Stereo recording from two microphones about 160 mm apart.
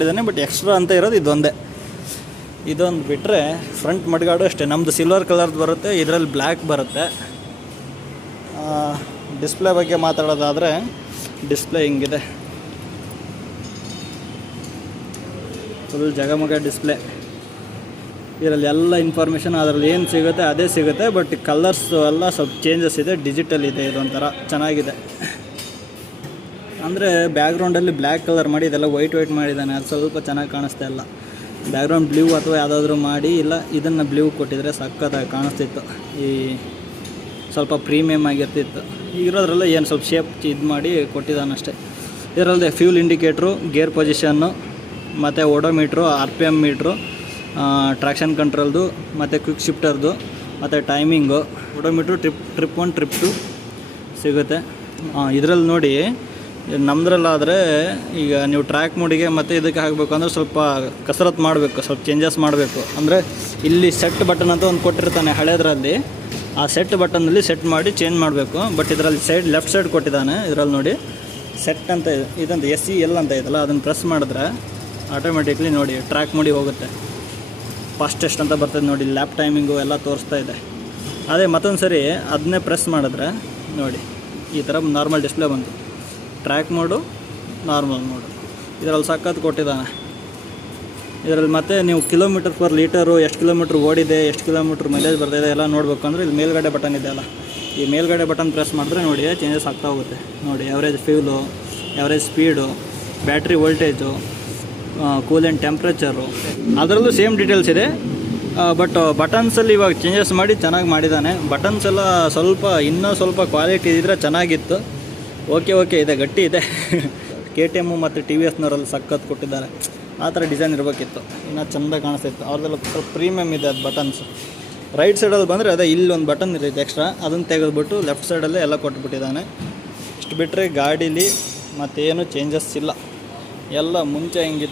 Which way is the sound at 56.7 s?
10° right (ahead or behind).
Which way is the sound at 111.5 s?
Centre (ahead or behind).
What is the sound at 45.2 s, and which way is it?
A man's voice, 5° left (ahead or behind).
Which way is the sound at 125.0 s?
10° right (ahead or behind).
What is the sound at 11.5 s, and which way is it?
Speech, 5° left (ahead or behind).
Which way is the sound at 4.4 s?
5° left (ahead or behind).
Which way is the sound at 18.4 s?
10° left (ahead or behind).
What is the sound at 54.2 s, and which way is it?
A man's voice, 15° left (ahead or behind).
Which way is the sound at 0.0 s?
25° right (ahead or behind).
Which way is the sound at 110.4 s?
20° left (ahead or behind).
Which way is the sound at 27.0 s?
10° left (ahead or behind).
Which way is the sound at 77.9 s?
15° left (ahead or behind).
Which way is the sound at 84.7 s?
10° left (ahead or behind).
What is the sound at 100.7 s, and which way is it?
Speech, 15° left (ahead or behind).